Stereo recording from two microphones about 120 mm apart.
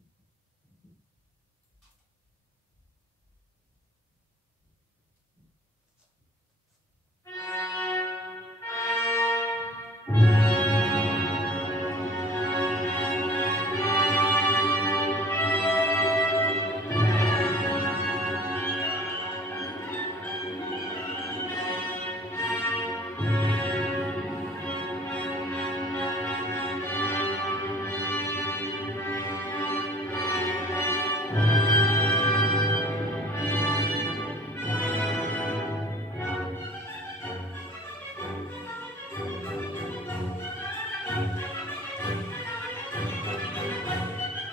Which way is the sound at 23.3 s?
15° left (ahead or behind).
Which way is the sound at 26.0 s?
20° left (ahead or behind).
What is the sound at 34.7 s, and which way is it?
Music, 15° left (ahead or behind).